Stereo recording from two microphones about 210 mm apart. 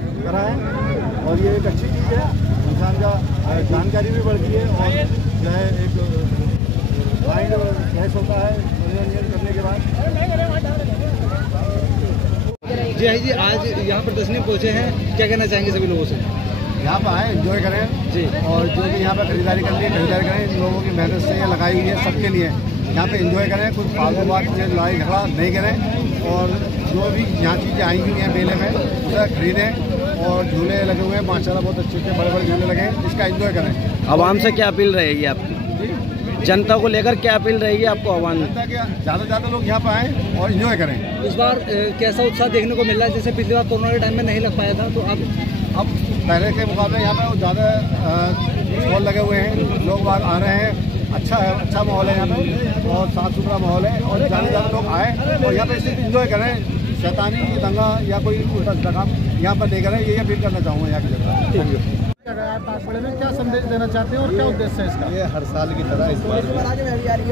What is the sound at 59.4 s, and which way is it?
Speech, 15° right (ahead or behind).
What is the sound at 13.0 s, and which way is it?
Speech, 45° right (ahead or behind).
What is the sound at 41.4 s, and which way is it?
Speech, 45° right (ahead or behind).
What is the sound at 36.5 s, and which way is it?
Speech, 10° left (ahead or behind).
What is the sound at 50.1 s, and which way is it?
Speech, 15° right (ahead or behind).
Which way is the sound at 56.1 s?
15° right (ahead or behind).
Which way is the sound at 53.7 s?
20° right (ahead or behind).